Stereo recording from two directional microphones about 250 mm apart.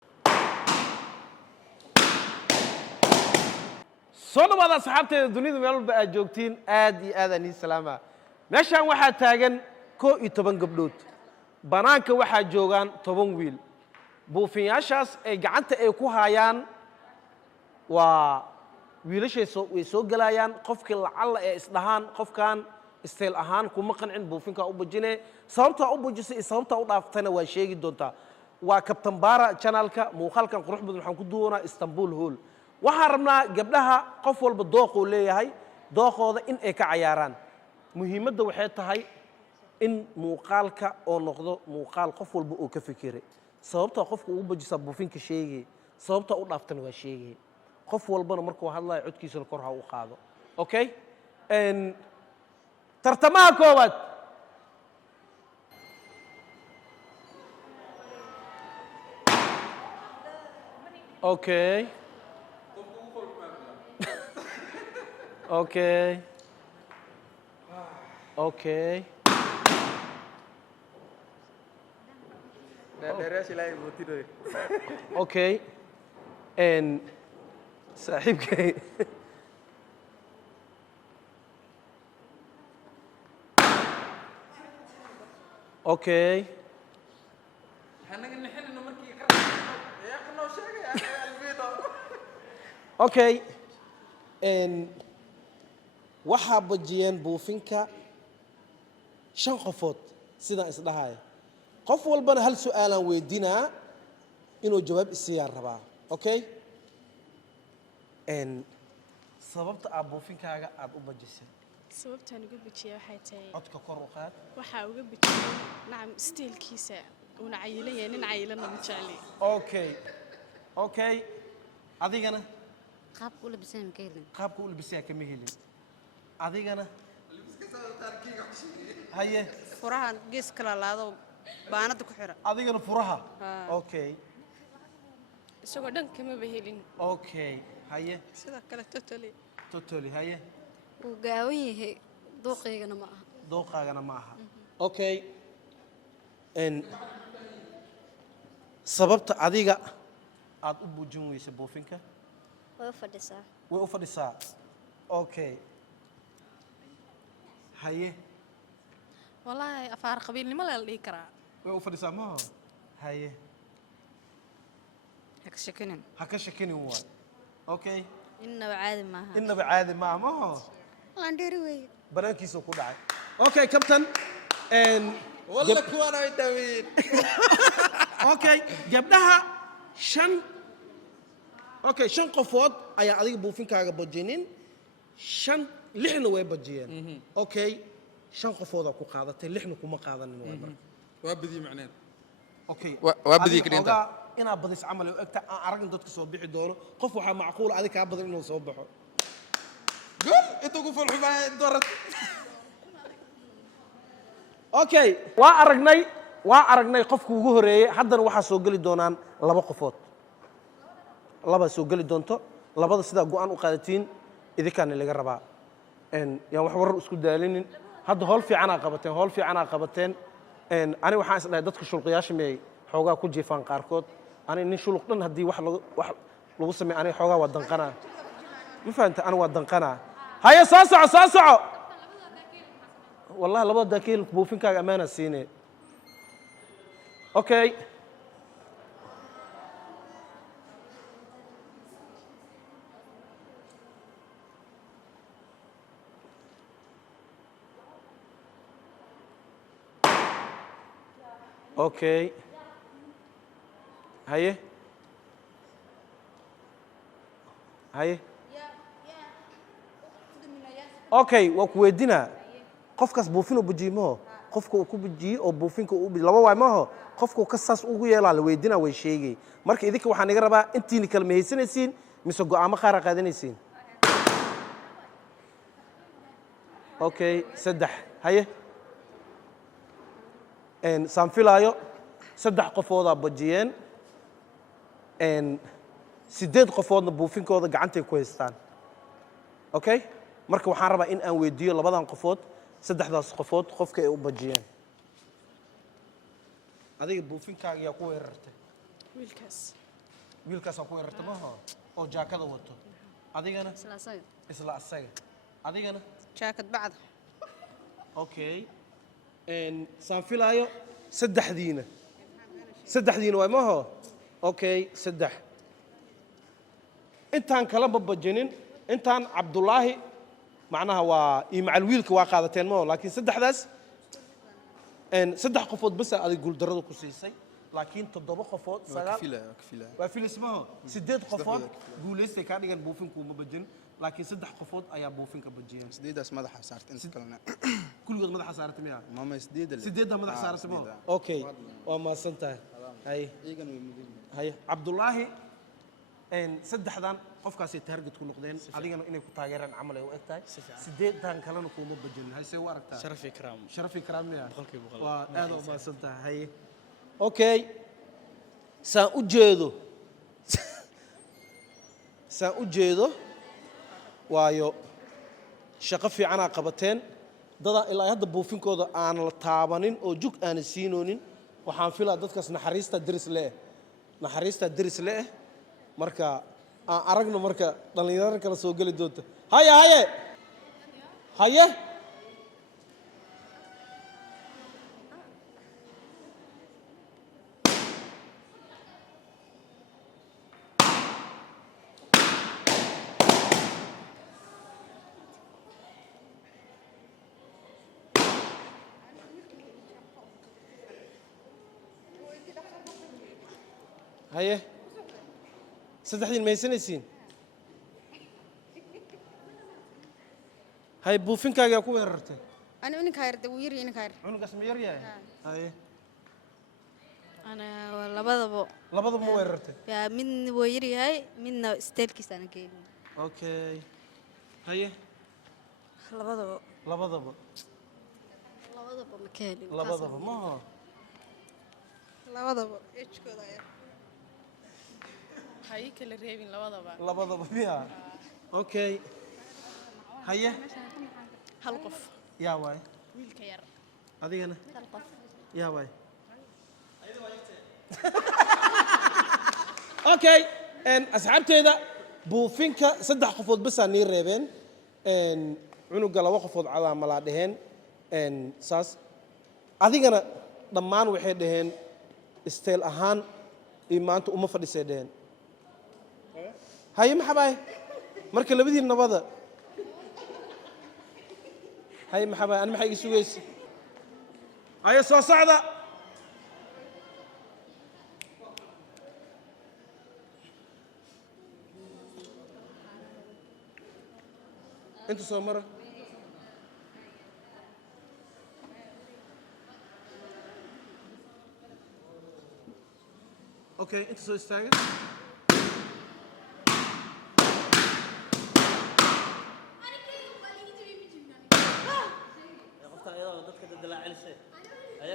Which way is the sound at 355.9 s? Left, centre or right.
Right.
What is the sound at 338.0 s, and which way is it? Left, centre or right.
A man's voice, right.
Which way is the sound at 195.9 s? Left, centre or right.
Right.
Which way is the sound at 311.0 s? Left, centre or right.
Centre.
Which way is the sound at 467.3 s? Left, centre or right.
Centre.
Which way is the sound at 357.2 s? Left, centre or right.
Right.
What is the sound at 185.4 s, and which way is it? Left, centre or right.
A man's voice, right.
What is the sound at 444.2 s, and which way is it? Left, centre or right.
A man's voice, right.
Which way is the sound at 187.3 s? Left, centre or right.
Right.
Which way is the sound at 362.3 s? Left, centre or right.
Centre.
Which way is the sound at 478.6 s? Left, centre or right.
Left.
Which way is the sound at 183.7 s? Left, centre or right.
Right.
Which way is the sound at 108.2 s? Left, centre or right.
Centre.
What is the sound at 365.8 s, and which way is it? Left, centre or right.
Speech, centre.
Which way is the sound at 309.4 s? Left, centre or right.
Right.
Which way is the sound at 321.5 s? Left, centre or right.
Centre.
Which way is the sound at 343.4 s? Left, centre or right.
Centre.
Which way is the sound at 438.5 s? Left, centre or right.
Right.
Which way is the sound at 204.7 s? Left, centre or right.
Right.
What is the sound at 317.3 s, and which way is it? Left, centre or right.
A man's voice, centre.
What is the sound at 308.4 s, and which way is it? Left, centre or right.
A man's voice, right.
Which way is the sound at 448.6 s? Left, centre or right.
Right.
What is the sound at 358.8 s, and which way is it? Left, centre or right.
Speech, centre.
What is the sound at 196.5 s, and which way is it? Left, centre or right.
A man's voice, right.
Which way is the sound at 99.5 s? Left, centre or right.
Centre.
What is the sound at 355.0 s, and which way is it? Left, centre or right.
Speech, right.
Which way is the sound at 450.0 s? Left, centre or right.
Right.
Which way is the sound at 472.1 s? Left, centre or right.
Centre.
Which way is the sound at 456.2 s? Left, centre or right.
Centre.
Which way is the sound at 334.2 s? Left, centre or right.
Right.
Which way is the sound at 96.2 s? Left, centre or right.
Centre.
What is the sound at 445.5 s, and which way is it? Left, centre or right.
A man's voice, right.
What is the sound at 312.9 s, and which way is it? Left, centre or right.
A man's voice, centre.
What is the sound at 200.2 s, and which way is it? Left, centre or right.
Speech, left.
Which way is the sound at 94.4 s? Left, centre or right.
Right.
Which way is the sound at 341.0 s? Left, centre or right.
Right.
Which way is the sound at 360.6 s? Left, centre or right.
Centre.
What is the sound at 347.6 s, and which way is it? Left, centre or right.
Speech, right.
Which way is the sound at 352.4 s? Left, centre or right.
Right.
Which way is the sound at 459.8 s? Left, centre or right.
Centre.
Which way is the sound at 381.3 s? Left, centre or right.
Right.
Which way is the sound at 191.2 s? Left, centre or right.
Left.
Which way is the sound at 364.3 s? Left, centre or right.
Centre.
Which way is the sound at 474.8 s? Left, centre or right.
Right.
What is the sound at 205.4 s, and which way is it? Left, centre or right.
A man's voice, centre.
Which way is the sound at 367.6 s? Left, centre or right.
Right.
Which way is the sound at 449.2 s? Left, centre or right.
Right.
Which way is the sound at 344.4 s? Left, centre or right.
Centre.